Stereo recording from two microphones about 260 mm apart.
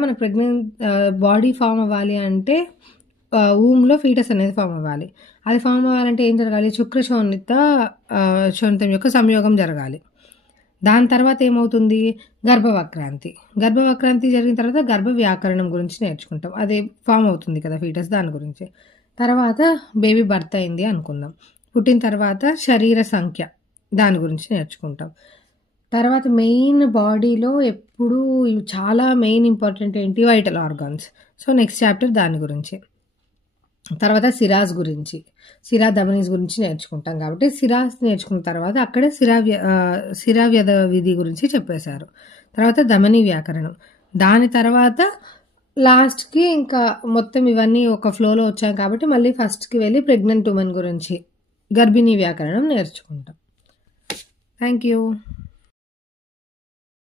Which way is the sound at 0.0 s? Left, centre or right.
Centre.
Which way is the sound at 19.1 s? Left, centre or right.
Centre.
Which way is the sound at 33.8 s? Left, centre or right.
Left.